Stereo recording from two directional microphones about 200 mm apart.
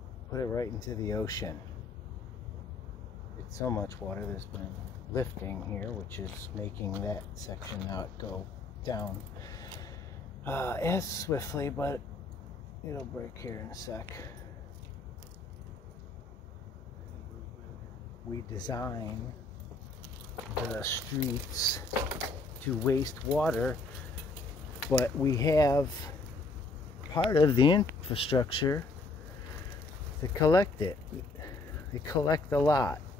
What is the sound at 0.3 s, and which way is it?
Speech, 15° left (ahead or behind).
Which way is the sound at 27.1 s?
25° left (ahead or behind).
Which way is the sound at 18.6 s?
20° left (ahead or behind).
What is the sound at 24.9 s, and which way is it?
Speech, 15° left (ahead or behind).